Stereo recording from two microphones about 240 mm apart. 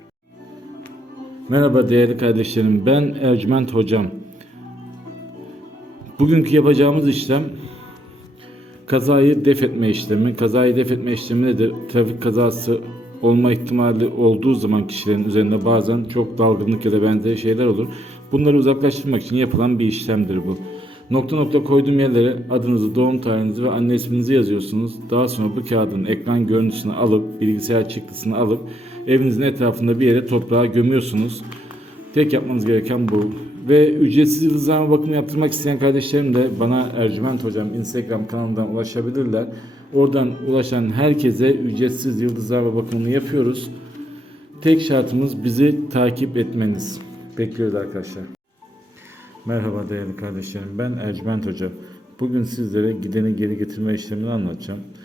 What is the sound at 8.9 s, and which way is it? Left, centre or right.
A man's voice, right.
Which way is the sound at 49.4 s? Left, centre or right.
Centre.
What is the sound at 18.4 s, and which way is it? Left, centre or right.
A man's voice, right.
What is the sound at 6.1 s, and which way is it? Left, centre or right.
A man's voice, right.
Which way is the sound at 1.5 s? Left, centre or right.
Centre.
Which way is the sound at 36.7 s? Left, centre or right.
Right.